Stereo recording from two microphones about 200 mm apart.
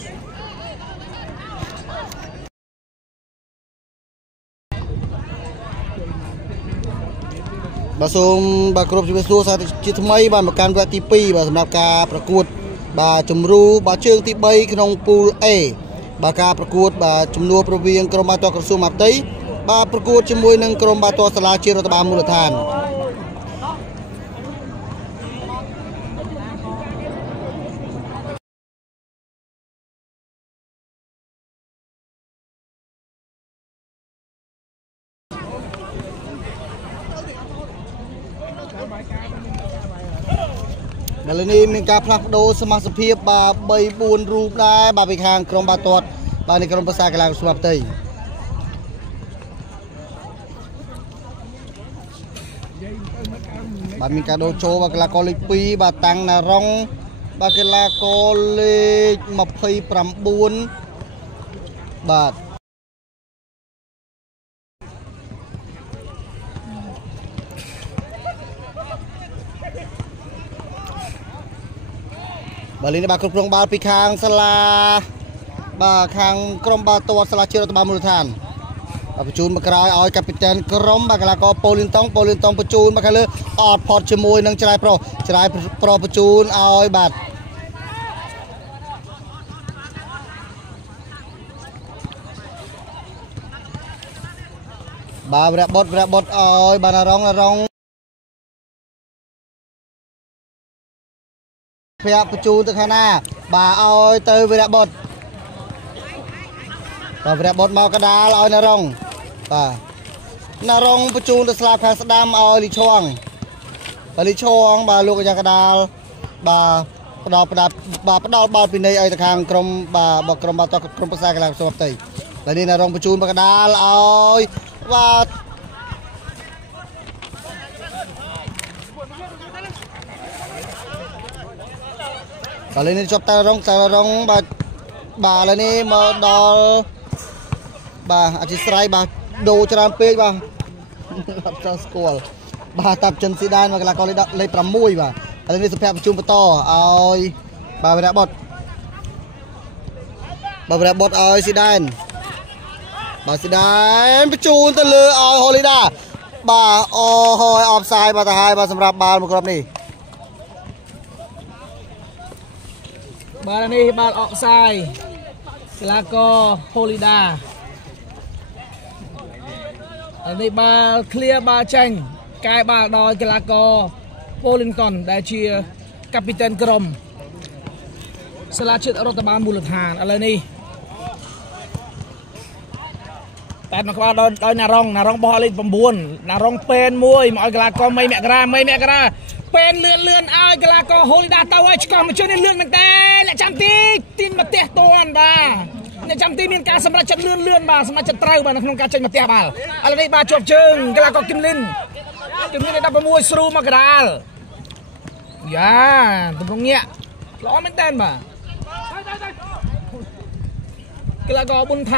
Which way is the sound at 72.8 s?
40° right (ahead or behind).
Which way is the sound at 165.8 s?
55° left (ahead or behind).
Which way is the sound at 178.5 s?
60° left (ahead or behind).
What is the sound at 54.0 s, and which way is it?
Speech, 50° right (ahead or behind).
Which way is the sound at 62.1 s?
50° right (ahead or behind).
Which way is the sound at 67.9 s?
30° right (ahead or behind).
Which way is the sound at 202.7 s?
60° left (ahead or behind).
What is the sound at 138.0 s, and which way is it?
Speech, 45° right (ahead or behind).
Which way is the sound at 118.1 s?
45° right (ahead or behind).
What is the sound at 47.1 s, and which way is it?
Speech, 50° right (ahead or behind).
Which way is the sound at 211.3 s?
60° left (ahead or behind).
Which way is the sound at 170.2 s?
60° left (ahead or behind).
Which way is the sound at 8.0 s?
35° right (ahead or behind).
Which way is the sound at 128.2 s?
30° right (ahead or behind).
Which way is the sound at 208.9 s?
5° left (ahead or behind).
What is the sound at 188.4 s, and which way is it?
A man's voice, 45° left (ahead or behind).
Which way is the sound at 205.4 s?
50° left (ahead or behind).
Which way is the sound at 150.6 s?
45° right (ahead or behind).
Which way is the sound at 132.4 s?
45° right (ahead or behind).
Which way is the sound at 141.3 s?
45° right (ahead or behind).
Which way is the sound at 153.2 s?
50° right (ahead or behind).